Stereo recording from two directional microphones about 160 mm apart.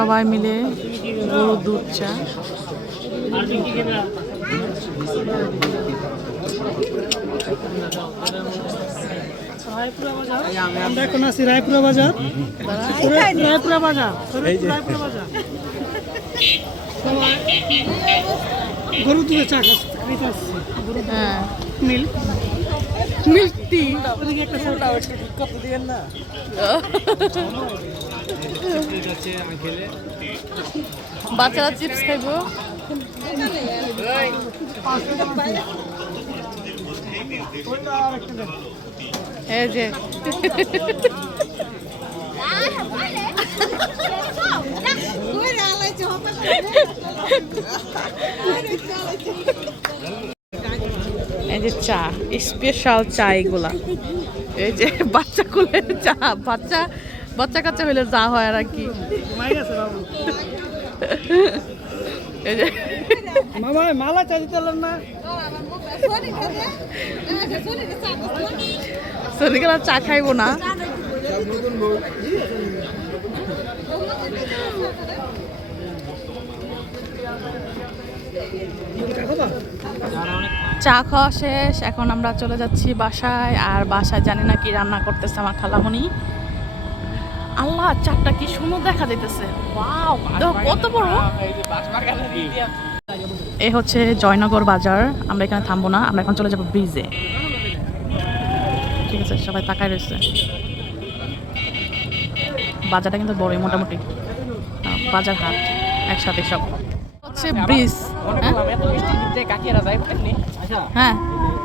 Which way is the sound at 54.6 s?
5° left (ahead or behind).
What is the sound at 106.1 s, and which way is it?
Speech, 5° right (ahead or behind).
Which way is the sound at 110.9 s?
25° right (ahead or behind).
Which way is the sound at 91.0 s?
30° left (ahead or behind).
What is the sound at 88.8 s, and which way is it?
Speech, 5° left (ahead or behind).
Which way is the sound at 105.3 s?
10° left (ahead or behind).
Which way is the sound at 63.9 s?
50° left (ahead or behind).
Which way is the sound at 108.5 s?
30° left (ahead or behind).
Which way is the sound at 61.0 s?
5° right (ahead or behind).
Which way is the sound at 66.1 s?
50° left (ahead or behind).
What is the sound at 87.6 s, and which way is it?
Speech, 20° right (ahead or behind).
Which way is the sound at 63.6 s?
70° left (ahead or behind).